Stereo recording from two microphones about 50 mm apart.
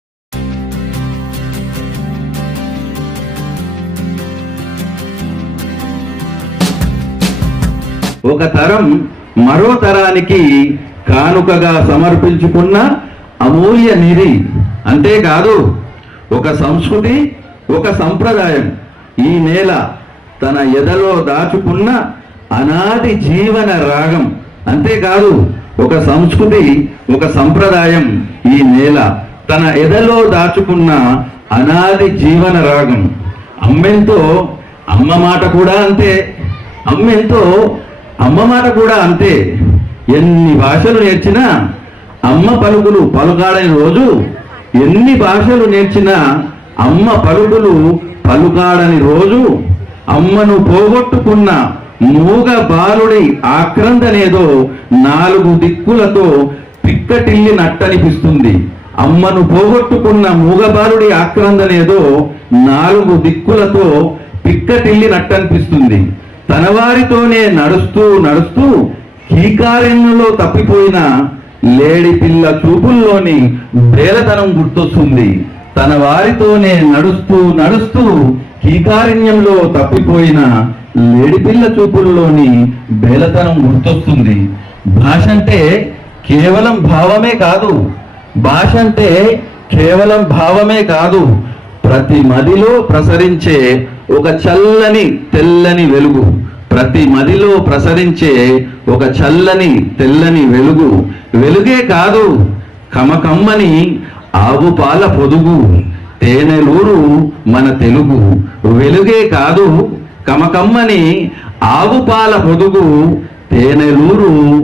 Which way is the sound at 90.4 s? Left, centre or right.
Centre.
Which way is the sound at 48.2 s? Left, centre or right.
Right.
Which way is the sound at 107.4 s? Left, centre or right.
Centre.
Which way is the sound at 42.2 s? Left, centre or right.
Right.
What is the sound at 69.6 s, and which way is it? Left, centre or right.
A man's voice, right.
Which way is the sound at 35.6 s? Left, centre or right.
Right.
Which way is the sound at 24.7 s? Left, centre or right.
Right.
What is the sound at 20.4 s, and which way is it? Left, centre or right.
A man's voice, right.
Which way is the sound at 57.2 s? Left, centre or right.
Right.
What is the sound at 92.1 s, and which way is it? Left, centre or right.
A man's voice, centre.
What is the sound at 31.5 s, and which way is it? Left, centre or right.
A man's voice, right.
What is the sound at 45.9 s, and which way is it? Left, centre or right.
A man's voice, right.